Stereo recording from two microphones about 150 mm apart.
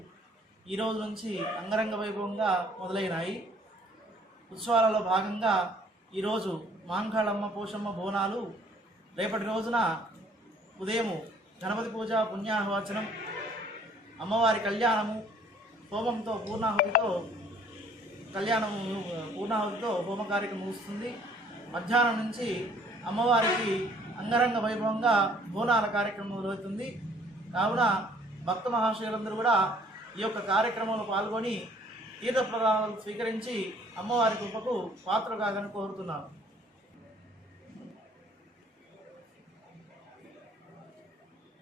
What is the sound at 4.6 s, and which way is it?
A man's voice, centre (ahead or behind).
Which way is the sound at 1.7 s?
Centre (ahead or behind).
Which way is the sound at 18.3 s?
Centre (ahead or behind).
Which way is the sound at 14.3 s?
Centre (ahead or behind).